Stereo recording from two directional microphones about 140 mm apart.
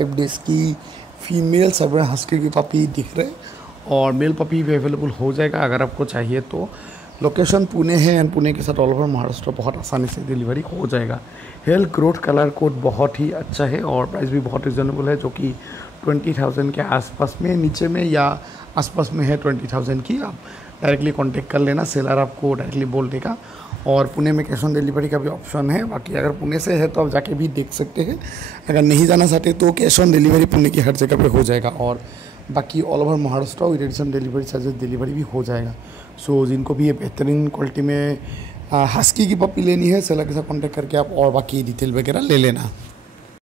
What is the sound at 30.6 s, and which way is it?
Speech, 90° right.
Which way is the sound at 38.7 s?
55° right (ahead or behind).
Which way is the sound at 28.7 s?
90° right.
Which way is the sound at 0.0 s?
35° right (ahead or behind).